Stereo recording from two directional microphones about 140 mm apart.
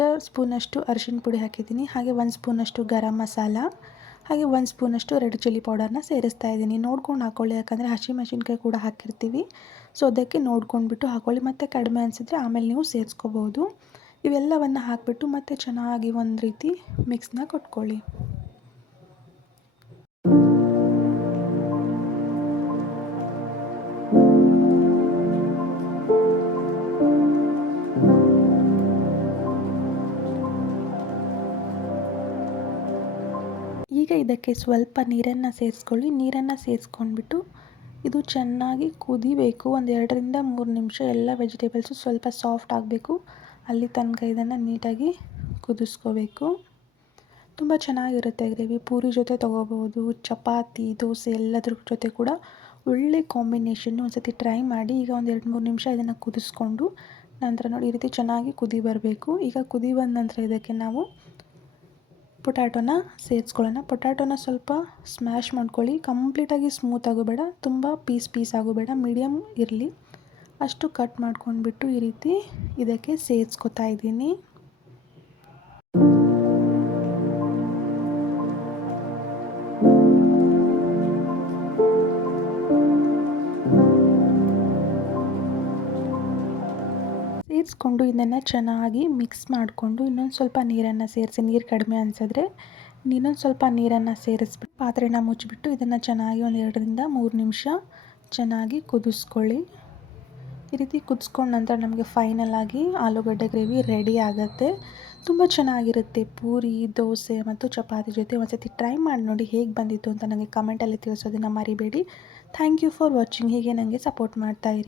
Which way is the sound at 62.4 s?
30° left (ahead or behind).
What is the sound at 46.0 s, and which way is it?
Speech, 35° left (ahead or behind).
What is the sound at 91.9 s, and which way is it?
Speech, 40° left (ahead or behind).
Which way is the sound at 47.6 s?
25° left (ahead or behind).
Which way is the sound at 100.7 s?
30° left (ahead or behind).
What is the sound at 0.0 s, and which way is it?
Speech, 20° left (ahead or behind).